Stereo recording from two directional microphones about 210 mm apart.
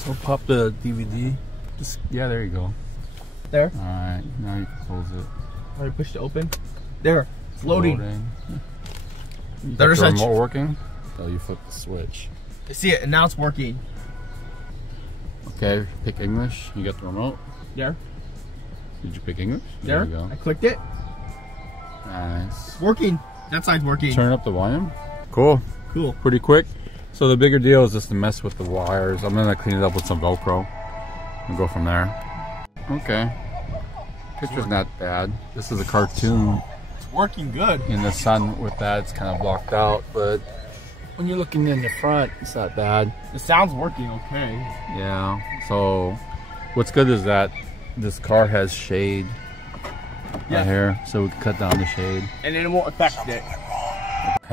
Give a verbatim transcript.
We'll pop the D V D. Just, yeah, there you go. There? Alright, now you can close it. Already pushed it open. There, it's loading. loading. There's the remote working? Oh, you flip the switch. You see it, and now it's working. Okay, pick English. You got the remote? There. Did you pick English? There, there you go. I clicked it. Nice. It's working. That side's working. Turn up the volume. Cool. Cool. Pretty quick. So the bigger deal is just to mess with the wires. I'm gonna clean it up with some Velcro and go from there. Okay. Picture's not bad. This is a cartoon. It's working good. In the sun with that, it's kind of blocked out, but when you're looking in the front, it's not bad. The sound's working okay. Yeah. So what's good is that this car has shade yeah. right here, so we can cut down the shade. And then it won't affect it.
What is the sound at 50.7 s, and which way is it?
Speech, 5° left (ahead or behind).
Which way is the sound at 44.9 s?
10° left (ahead or behind).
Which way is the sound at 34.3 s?
10° left (ahead or behind).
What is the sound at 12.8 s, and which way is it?
Speech, 55° left (ahead or behind).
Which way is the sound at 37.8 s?
Centre (ahead or behind).